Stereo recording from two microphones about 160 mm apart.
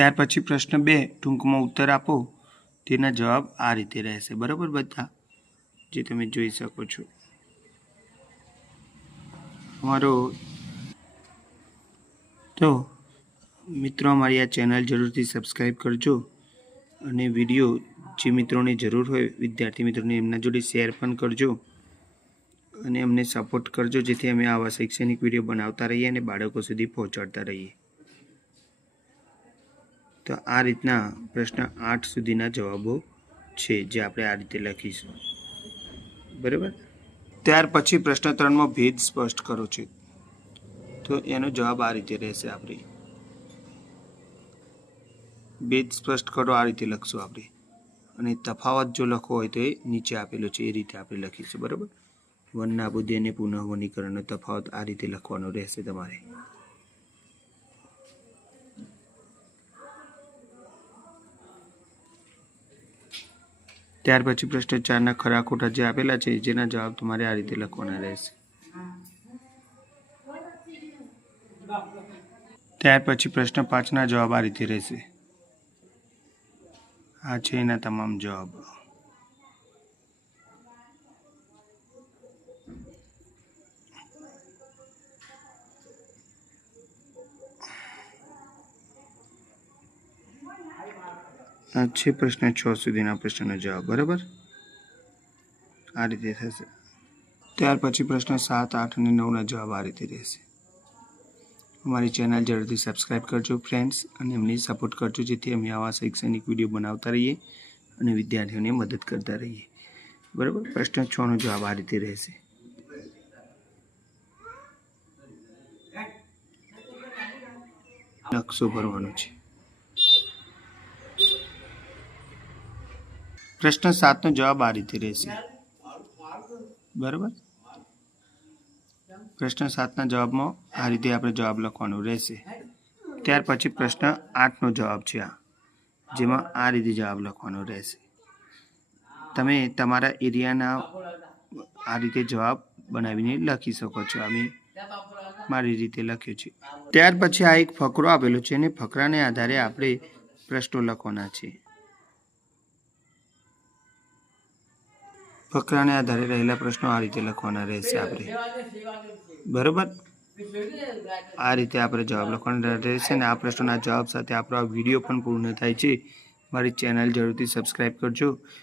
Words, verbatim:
ત્યાર પછી પ્રશ્ન બે ટૂંકમાં ઉત્તર આપો, તેના જવાબ આ રીતે રહેશે, બરાબર બધા જે તમે જોઈ શકો છો। અમારો તો મિત્રો અમારી આ ચેનલ જરૂરથી સબસ્ક્રાઈબ કરજો અને વિડીયો જે મિત્રોને જરૂર હોય વિદ્યાર્થી મિત્રોને એમના જોડે શેર પણ કરજો અને અમને સપોર્ટ કરજો, જેથી અમે આવા શૈક્ષણિક વિડીયો બનાવતા રહીએ અને બાળકો સુધી પહોંચાડતા રહીએ। તો આ રીતના પ્રશ્ન આઠ સુધીના જવાબો છે જે આપણે આ રીતે લખીશું, બરાબર। ત્યાર પછી પ્રશ્ન ત્રણમાં ભેદ સ્પષ્ટ કરો છે, તો એનો જવાબ આ રીતે રહેશે। આપણે ભેદ સ્પષ્ટ કરો આ રીતે લખશું આપણે, અને તફાવત જો લખવો હોય તો એ નીચે આપેલો છે એ રીતે આપણે લખીશું, બરાબર। વન નાબૂદી અને પુનઃ વનીકરણનો તફાવત આ રીતે લખવાનો રહેશે તમારે। ત્યાર પછી પ્રશ્ન ચારના ખરા ખોટા જે આપેલા છે જેના જવાબ તમારે આ રીતે લખવાના રહેશે। ત્યાર પછી પ્રશ્ન પાંચના જવાબ આ રીતે રહેશે, આ છે એના તમામ જવાબ। આ છે પ્રશ્ન છ સુધીના પ્રશ્નનો જવાબ, બરાબર આ રીતે થશે। ત્યાર પછી પ્રશ્ન સાત આઠ અને નવના જવાબ આ રીતે રહેશે। અમારી ચેનલ જરૂરથી સબસ્ક્રાઈબ કરજો ફ્રેન્ડ્સ અને અમને સપોર્ટ કરજો, જેથી અમે આવા શૈક્ષણિક વિડીયો બનાવતા રહીએ અને વિદ્યાર્થીઓને મદદ કરતા રહીએ, બરાબર। પ્રશ્ન છ નો જવાબ આ રીતે રહેશે। નકશો ભરવાનો છે। પ્રશ્ન સાત નો જવાબ આ રીતે રહેશે, બરાબર। પ્રશ્ન સાતના જવાબમાં આ રીતે આપણે જવાબ લખવાનો રહેશે। ત્યાર પછી પ્રશ્ન આઠનો જવાબ છે આ, જેમાં આ રીતે જવાબ લખવાનો રહેશે। તમે તમારા એરિયાના આ રીતે જવાબ બનાવીને લખી શકો છો, અમે મારી રીતે લખ્યું છે। ત્યાર પછી આ એક ફકરો આપેલો છે અને ફકરાને આધારે આપણે પ્રશ્નો લખવાના છે। ફકરાને આધારે રહેલા પ્રશ્નો આ રીતે લખવાના રહેશે આપણે, બરાબર આ રીતે આપણે જવાબ લખવાના રહેશે। અને આ પ્રશ્નોના જવાબ સાથે આપણો આ વિડીયો પણ પૂર્ણ થાય છે। મારી ચેનલ જરૂરથી સબસ્ક્રાઈબ કરજો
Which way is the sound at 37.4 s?
10° left (ahead or behind).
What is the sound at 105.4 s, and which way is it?
Speech, 10° left (ahead or behind).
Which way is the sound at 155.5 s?
10° left (ahead or behind).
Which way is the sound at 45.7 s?
10° left (ahead or behind).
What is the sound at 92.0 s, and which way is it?
Speech, 5° left (ahead or behind).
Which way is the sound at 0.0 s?
5° left (ahead or behind).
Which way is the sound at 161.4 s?
20° left (ahead or behind).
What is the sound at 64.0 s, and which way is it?
Speech, 10° left (ahead or behind).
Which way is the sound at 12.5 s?
5° left (ahead or behind).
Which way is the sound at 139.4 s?
5° left (ahead or behind).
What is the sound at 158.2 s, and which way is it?
A man's voice, centre (ahead or behind).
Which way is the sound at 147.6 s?
10° left (ahead or behind).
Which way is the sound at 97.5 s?
10° left (ahead or behind).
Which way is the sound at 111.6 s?
10° left (ahead or behind).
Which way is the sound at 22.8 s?
5° left (ahead or behind).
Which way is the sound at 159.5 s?
15° left (ahead or behind).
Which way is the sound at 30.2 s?
10° left (ahead or behind).